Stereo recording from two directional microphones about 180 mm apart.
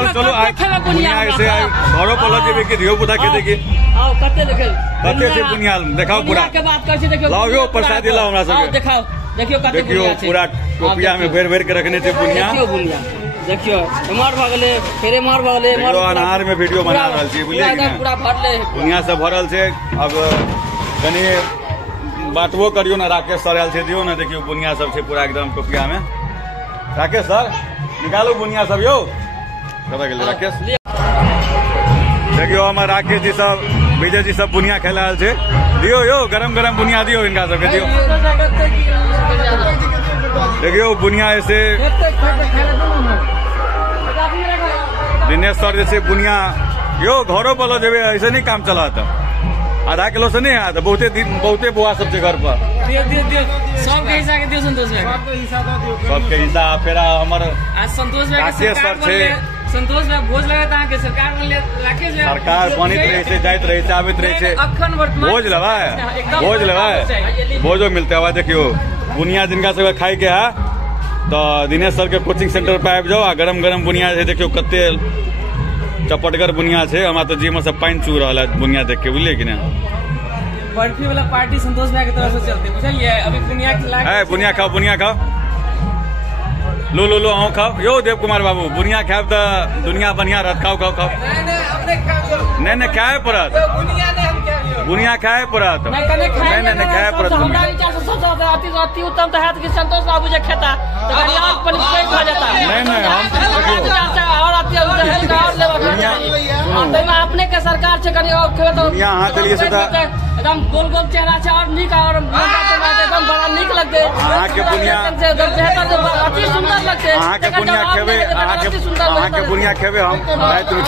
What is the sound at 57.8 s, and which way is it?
Speech, 85° right.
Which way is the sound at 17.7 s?
30° right (ahead or behind).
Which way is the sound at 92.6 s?
5° right (ahead or behind).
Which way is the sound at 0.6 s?
40° right (ahead or behind).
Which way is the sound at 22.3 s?
30° right (ahead or behind).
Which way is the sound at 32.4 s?
10° right (ahead or behind).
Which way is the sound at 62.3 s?
20° right (ahead or behind).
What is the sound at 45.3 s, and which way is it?
A man's voice, 10° right (ahead or behind).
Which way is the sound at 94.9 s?
10° right (ahead or behind).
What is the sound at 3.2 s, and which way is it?
Speech, 55° right (ahead or behind).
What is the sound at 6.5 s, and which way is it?
Speech, 60° right (ahead or behind).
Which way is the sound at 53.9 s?
70° right (ahead or behind).